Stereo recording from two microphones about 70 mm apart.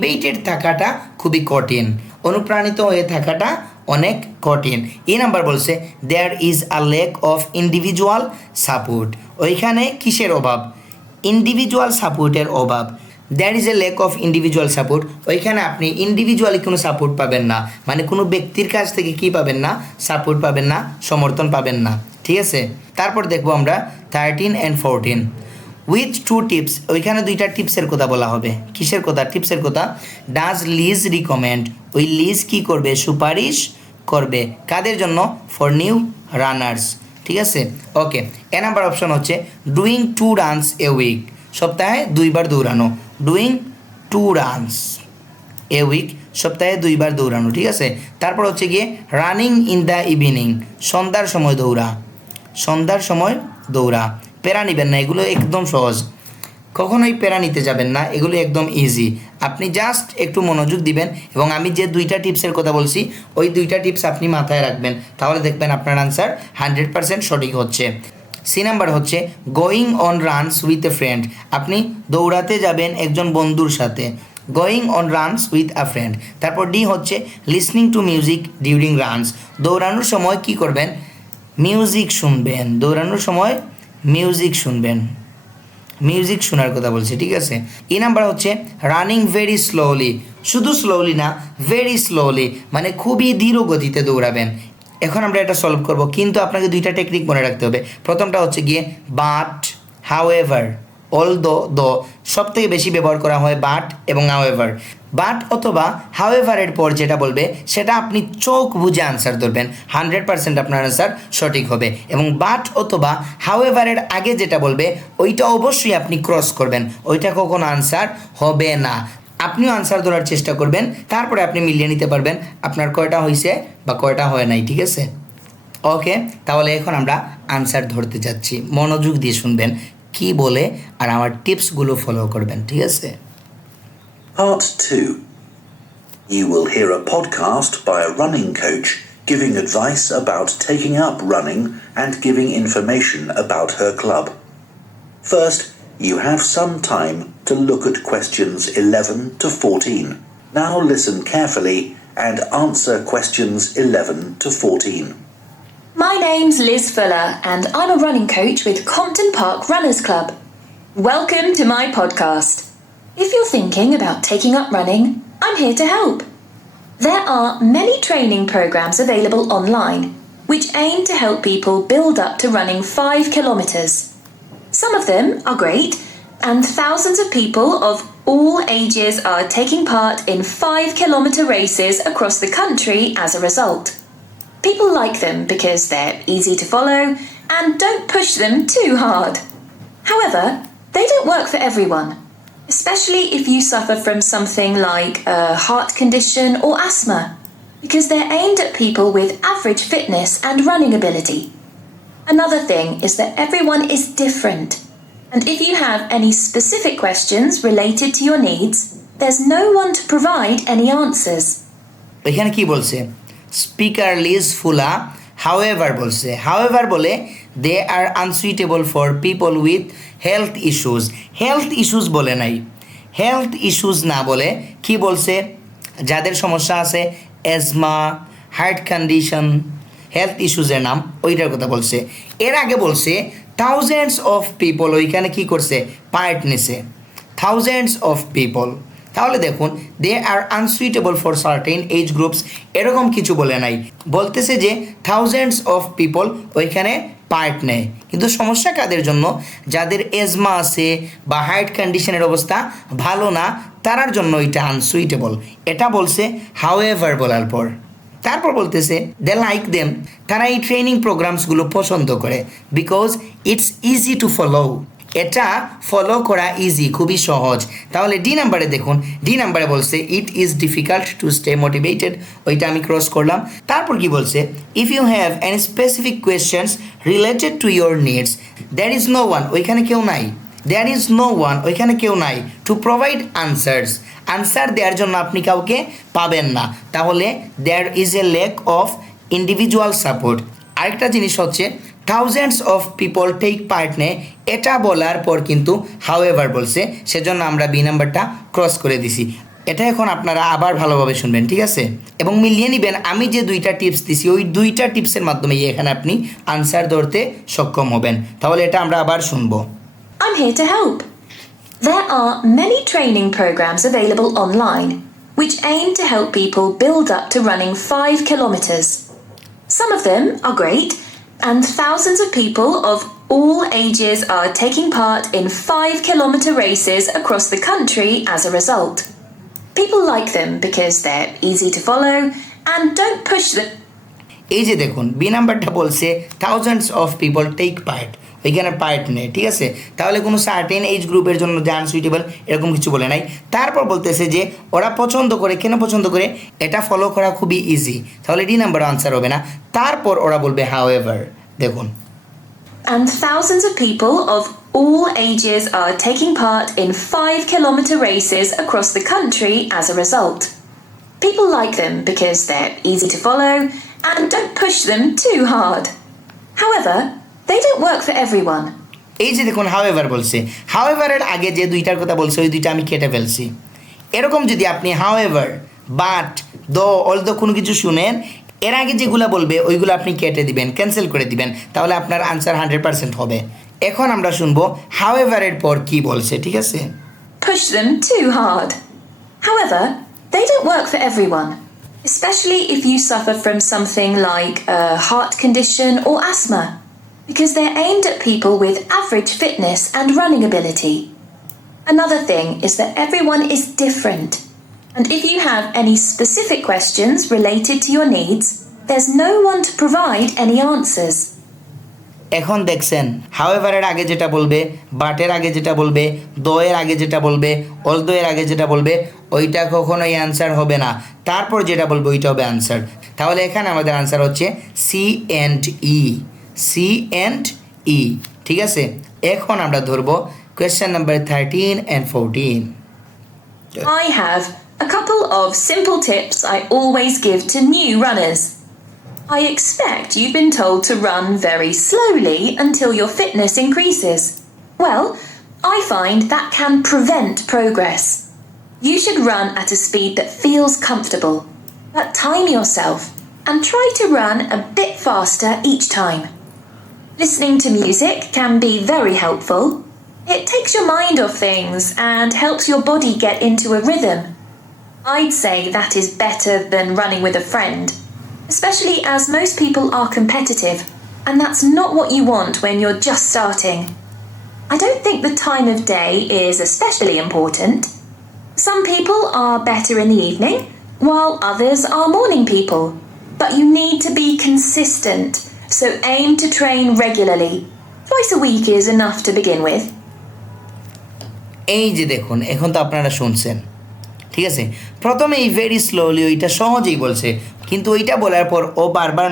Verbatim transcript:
Weighted থাকাটা খুবই কঠিন, অনুপ্রাণিত হয়ে থাকাটা অনেক কঠিন। এই নাম্বার বলছে there is a lack of individual support, ওইখানে কিসের অভাব? ইন্ডিভিজুয়াল সাপোর্টের অভাব। There is a lack of individual support, ওইখানে আপনি ইন্ডিভিজুয়ালি কোনো সাপোর্ট পাবেন না, মানে কোনো ব্যক্তির কাছ থেকে কি পাবেন না? সাপোর্ট পাবেন না, সমর্থন পাবেন না, ঠিক আছে। তারপর দেখবো আমরা thirteen and fourteen. With two tips, ওইখানে দুইটা টিপসের কথা বলা হবে। কিসের কথা? টিপসের কথা। ডাজ লিজ রিকমেন্ড, ওই লিজ কি করবে? সুপারিশ করবে। কাদের জন্য? ফর নিউ রানার্স, ঠিক আছে। ওকে, এ নাম্বার অপশন হচ্ছে ডুইং টু রানস এ উইক, সপ্তাহে দুইবার দৌড়ানো। ডুইং টু রানস এ উইক, সপ্তাহে দুইবার দৌড়ানো, ঠিক আছে। তারপর হচ্ছে গিয়ে রানিং ইন দ্য ইভিনিং, সন্ধ্যার সময় দৌড়া, সন্ধ্যার সময় দৌড়া। প্যারা নিবেন না, এগুলো একদম সহজ, কখনোই প্যারা নিতে যাবেন না, এগুলো একদম ইজি। আপনি জাস্ট একটু মনোযোগ দিবেন এবং আমি যে দুইটা টিপসের কথা বলছি ওই দুইটা টিপস আপনি মাথায় রাখবেন, তাহলে দেখবেন আপনার আনসার হান্ড্রেড পারসেন্ট সঠিক হচ্ছে। সি নাম্বার হচ্ছে going on runs with a friend, আপনি দৌড়াতে যাবেন একজন বন্ধুর সাথে। Going on runs with a friend. তারপর ডি হচ্ছে listening to music during runs, দৌড়ানোর সময় কি করবেন? মিউজিক শুনবেন, দৌড়ানোর সময় মিউজিক শুনবেন, মিউজিক শোনার কথা বলছে, ঠিক আছে। এই নাম্বার হচ্ছে রানিং ভেরি স্লোলি, শুধু স্লোলি না, ভেরি স্লোলি, মানে খুবই ধীর গতিতে দৌড়াবেন। এখন আমরা এটা সলভ করব, কিন্তু আপনাকে দুইটা টেকনিক মনে রাখতে হবে। প্রথমটা হচ্ছে গিয়ে বাট, হাউএভার, অলদো, দো, সব থেকে বেশি ব্যবহার করা হয় বাট এবং হাউএভার। বাট অথবা হাউএভারের পর যেটা বলবে সেটা আপনি চোখ বুঝে আনসার ধরবেন, হান্ড্রেড পার্সেন্ট আপনার আনসার সঠিক হবে। এবং বাট অথবা হাউএভারের আগে যেটা বলবে ওইটা অবশ্যই আপনি ক্রস করবেন, ওইটা কখনো আনসার হবে না। আপনিও আনসার ধরার চেষ্টা করবেন, তারপরে আপনি মিলিয়ে নিতে পারবেন আপনার কয়টা হয়েছে বা কয়টা হয় নাই, ঠিক আছে। ওকে, তাহলে এখন আমরা আনসার ধরতে যাচ্ছি, মনোযোগ দিয়ে শুনবেন কি বলে আর আমার টিপসগুলো ফলো করবেন, ঠিক আছে। Part two. You will hear a podcast by a running coach giving advice about taking up running and giving information about her club. First, you have some time to look at questions eleven to fourteen. Now listen carefully and answer questions eleven to fourteen. My name's Liz Fuller and I'm a running coach with Compton Park Runners Club. Welcome to my podcast. If you're thinking about taking up running, I'm here to help. There are many training programs available online which aim to help people build up to running five kilometres. Some of them are great, and thousands of people of all ages are taking part in five kilometre races across the country as a result. People like them because they're easy to follow and don't push them too hard. However, they don't work for everyone, especially if you suffer from something like a heart condition or asthma, because they're aimed at people with average fitness and running ability. Another thing is that everyone is different, and if you have any specific questions related to your needs, there's no one to provide any answers. এখানে কি বলছে? Speaker Liz Fuller however বলছে, however বলে they are unsuitable for people with health issues. health issues বলে নাই, health issues না বলে কি বলছে? যাদের সমস্যা আছে অ্যাজমা, হার্ট কন্ডিশন, হেলথ ইস্যুজের নাম ওইটার কথা বলছে। এর আগে বলছে থাউজেন্ডস অফ পিপল, ওইখানে কি করছে? পার্ট নিছে, থাউজেন্ডস অফ পিপল। তাহলে দেখুন দে আর unsuitable for certain age groups, এরকম কিছু বলে নাই, বলতেছে যে থাউজেন্ডস অফ পিপল ওইখানে পার্ট নেয়। কিন্তু সমস্যা কাদের জন্য? যাদের এজমা আছে বা হার্ট কন্ডিশনের অবস্থা ভালো না, তারার জন্য এটা আনসুইটেবল। এটা বলছে হাউএভার বলার পর। তারপর বলতেছে দে লাইক দেম, তারা এই ট্রেনিং প্রোগ্রামসগুলো পছন্দ করে, because it's easy to follow, এটা ফলো করা ইজি, খুবই সহজ। তাহলে ডি নাম্বারে দেখুন, ডি নাম্বারে বলছে it is difficult to stay motivated, ওইটা আমি ক্রস করলাম। তারপর কি বলছে, if you have any specific questions related to your needs, there is no one, ওইখানে কেউ নাই, দ্যার ইজ নো ওয়ান, ওইখানে কেউ নাই, টু প্রোভাইড আনসার্স, আনসার দেওয়ার জন্য আপনি কাউকে পাবেন না, তাহলে there is a lack of individual support. আরেকটা জিনিস হচ্ছে thousands of people take part নে, এটা বলার পর কিন্তু হাউএভার বলছে, সেজন্য আমরা বি নাম্বারটা ক্রস করে দিছি। এটা এখন আপনারা আবার ভালোভাবে শুনবেন, ঠিক আছে, এবং মিলিয়ে নেবেন। আমি যে দুইটা টিপস দিছি ওই দুইটা টিপসের মাধ্যমে এখানে আপনি আনসার ধরতে সক্ষম হবেন। তাহলে এটা আমরা আবার শুনবো। I'm here to help. There are many training programs available online which aim to help people build up to running five kilometers. Some of them are great, and thousands of people of all ages are taking part in five kilometer races across the country as a result. People like them because they're easy to follow and don't push the এই যে দেখুন B নাম্বারটা বলছে thousands of people take part, ওইখানে part নেই, ঠিক আছে, তাহলে কোনো সার্টেন এজ গ্রুপের জন্য যে আনসুইটেবল এরকম কিছু বলে নাই। তারপর বলতেছে যে ওরা পছন্দ করে, কেন পছন্দ করে, এটা ফলো করা খুবই ইজি, তাহলে ডি নাম্বার আনসার হবে না। তারপর ওরা বলবে হাউএভার, দেখুন and thousands of people of all ages are taking part in five kilometer races across the country as a result. People like them because they're easy to follow and don't push them too hard. However, they don't work for everyone. এই যে দেখুন however বলছে, হাউএভারের আগে যে দুইটার কথা বলছে ওই দুইটা আমি কেটে ফেলছি। এরকম যদি আপনি হাউএভার, বাট, দো, অলদো কোনো কিছু শুনেন, এর আগে যেগুলো বলবে ওইগুলো আপনি কেটে দিবেন, ক্যান্সেল করে দিবেন, তাহলে আপনার আনসার হান্ড্রেড পার্সেন্ট হবে। এখন আমরা শুনবো হাউএভারের পর কি বলছে, ঠিক আছে, push them too hard. However, they don't work for everyone, especially if you suffer from something like a heart condition or asthma, because they're aimed at people with average fitness and running ability. Another thing is that everyone is different, and if you have any specific questions related to your needs, there's no one to provide any answers. এখন দেখছেন হাউএভারের আগে যেটা বলবে, বাটের আগে যেটা বলবে, দোয়ের আগে যেটা বলবে, অলদোয়ের আগে যেটা বলবে ওইটা কখনোই অ্যান্সার হবে না, তারপর যেটা বলবে ওইটা হবে অ্যান্সার। তাহলে এখানে আমাদের অ্যান্সার হচ্ছে C and E, C and ই, ঠিক আছে। এখন আমরা ধরবো question number thirteen and fourteen. I have a couple of simple tips I always give to new runners. I expect you've been told to run very slowly until your fitness increases. Well, I find that can prevent progress. You should run at a speed that feels comfortable, but time yourself and try to run a bit faster each time. Listening to music can be very helpful. It takes your mind off things and helps your body get into a rhythm. I'd say that is better than running with a friend, especially as most people are competitive, and that's not what you want when you're just starting. I don't think the time of day is especially important. Some people are better in the evening, while others are morning people. But you need to be consistent, so aim to train regularly. Twice a week is enough to begin with. এই যে দেখুন এখন তো আপনারা শুনছেন, ঠিক আছে, প্রথমে এই ভেরি স্লোলি ওইটা সহজেই বলছে, কিন্তু ওইটা বলার পর ও বারবার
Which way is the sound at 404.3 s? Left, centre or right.
Left.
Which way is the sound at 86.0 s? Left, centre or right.
Centre.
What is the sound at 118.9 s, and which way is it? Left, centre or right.
Speech, centre.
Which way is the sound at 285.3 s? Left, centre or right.
Centre.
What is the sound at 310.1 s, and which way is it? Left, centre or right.
A woman's voice, left.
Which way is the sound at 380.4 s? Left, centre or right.
Centre.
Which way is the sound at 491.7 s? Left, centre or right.
Centre.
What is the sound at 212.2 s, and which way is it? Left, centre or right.
Speech, centre.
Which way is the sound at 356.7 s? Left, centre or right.
Left.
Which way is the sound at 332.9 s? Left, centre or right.
Left.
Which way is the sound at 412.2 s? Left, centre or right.
Centre.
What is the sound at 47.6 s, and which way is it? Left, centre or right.
A man's voice, centre.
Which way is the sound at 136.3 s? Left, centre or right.
Left.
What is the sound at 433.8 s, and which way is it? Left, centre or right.
A woman's voice, left.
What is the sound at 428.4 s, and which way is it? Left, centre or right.
Speech, centre.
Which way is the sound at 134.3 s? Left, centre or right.
Left.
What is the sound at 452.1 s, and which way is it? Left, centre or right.
A woman's voice, left.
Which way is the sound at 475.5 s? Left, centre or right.
Left.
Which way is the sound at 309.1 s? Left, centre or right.
Centre.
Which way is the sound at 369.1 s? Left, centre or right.
Centre.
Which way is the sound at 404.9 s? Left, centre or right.
Left.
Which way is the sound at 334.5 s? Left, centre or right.
Centre.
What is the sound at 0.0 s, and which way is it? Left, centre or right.
Speech, centre.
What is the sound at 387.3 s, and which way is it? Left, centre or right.
A woman's voice, left.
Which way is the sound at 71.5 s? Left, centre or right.
Centre.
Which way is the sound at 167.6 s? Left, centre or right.
Left.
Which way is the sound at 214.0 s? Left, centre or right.
Centre.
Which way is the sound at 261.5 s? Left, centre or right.
Centre.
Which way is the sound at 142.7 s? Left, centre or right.
Left.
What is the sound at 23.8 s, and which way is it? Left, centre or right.
Speech, centre.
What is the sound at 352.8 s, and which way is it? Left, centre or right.
Speech, left.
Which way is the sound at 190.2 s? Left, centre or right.
Left.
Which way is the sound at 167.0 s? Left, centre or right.
Left.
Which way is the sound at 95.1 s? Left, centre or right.
Centre.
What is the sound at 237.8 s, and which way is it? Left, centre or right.
Speech, centre.